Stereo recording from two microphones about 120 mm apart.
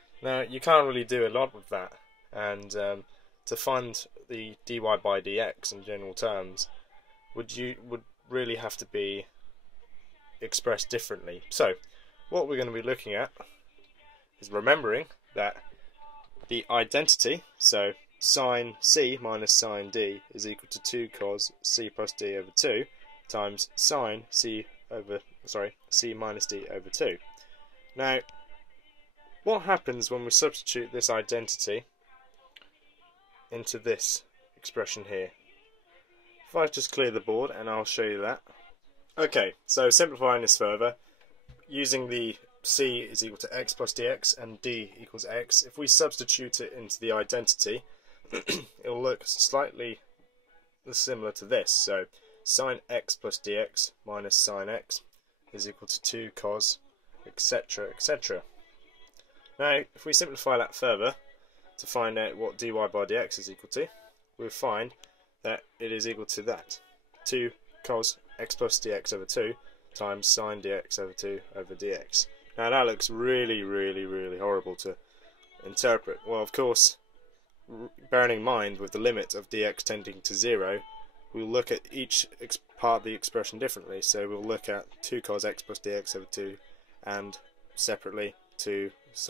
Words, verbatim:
Now you can't really do a lot with that, and um, to find the dy by dx in general terms would you would really have to be expressed differently. So what we're going to be looking at is remembering that the identity, so sine c minus sine d is equal to two cos c plus d over two times sine c over sorry c minus d over two. Now what happens when we substitute this identity into this expression here? If I just clear the board, and I'll show you that. Okay, so simplifying this further, using the c is equal to x plus dx and d equals x, if we substitute it into the identity, it'll look slightly similar to this. So sine x plus dx minus sine x is equal to two cos, etc, et cetera. Now, if we simplify that further to find out what dy by dx is equal to, we'll find that it is equal to that, two cos x plus dx over two times sine dx over two over dx. Now that looks really, really, really horrible to interpret. Well, of course, bearing in mind with the limit of dx tending to zero, we'll look at each part of the expression differently. So we'll look at two cos x plus dx over two and separately two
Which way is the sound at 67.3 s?
15° right (ahead or behind).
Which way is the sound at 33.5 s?
Centre (ahead or behind).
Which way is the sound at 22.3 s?
25° right (ahead or behind).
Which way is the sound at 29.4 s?
20° right (ahead or behind).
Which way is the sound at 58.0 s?
15° right (ahead or behind).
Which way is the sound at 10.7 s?
Centre (ahead or behind).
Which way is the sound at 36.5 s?
20° right (ahead or behind).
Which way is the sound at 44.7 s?
10° right (ahead or behind).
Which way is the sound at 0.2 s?
5° right (ahead or behind).